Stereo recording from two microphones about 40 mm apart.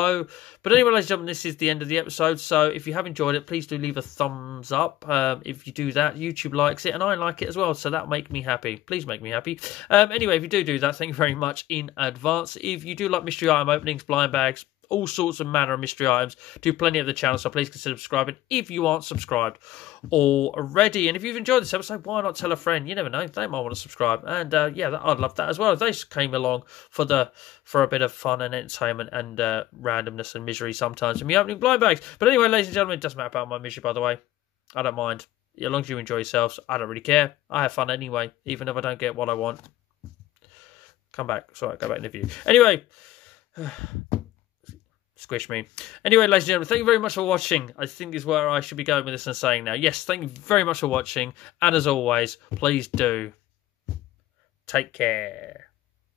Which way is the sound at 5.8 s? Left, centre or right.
Centre.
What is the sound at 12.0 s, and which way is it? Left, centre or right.
Speech, centre.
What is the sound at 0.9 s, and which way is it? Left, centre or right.
Speech, centre.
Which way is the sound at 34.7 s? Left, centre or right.
Centre.